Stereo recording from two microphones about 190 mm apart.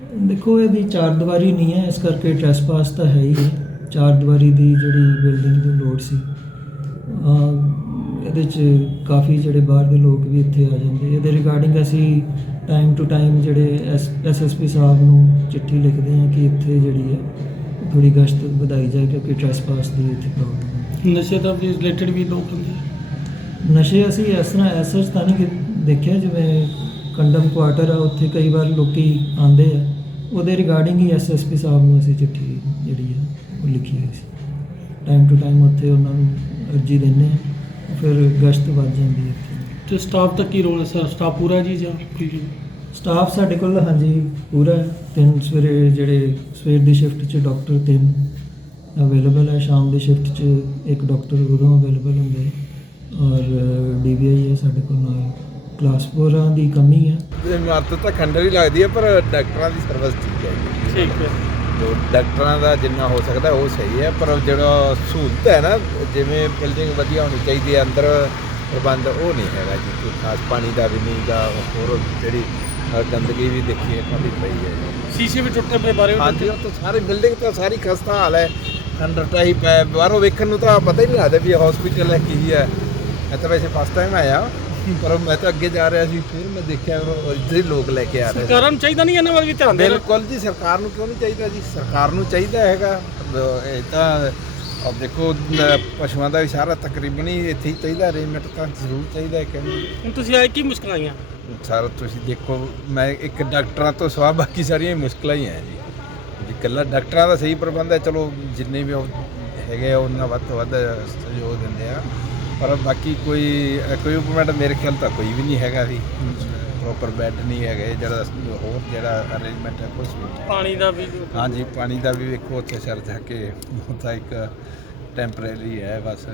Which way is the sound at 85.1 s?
15° left (ahead or behind).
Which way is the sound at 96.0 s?
15° left (ahead or behind).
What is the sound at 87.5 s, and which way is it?
Speech, 15° left (ahead or behind).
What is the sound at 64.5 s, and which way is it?
Speech, 15° left (ahead or behind).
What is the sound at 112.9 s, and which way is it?
Speech, 15° left (ahead or behind).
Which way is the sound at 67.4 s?
15° left (ahead or behind).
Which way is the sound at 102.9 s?
15° left (ahead or behind).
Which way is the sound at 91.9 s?
15° left (ahead or behind).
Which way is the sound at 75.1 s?
60° left (ahead or behind).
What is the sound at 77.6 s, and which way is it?
Speech, 15° left (ahead or behind).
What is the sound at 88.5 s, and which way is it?
A man's voice, 55° left (ahead or behind).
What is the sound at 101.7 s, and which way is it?
Speech, 15° left (ahead or behind).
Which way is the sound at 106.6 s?
15° left (ahead or behind).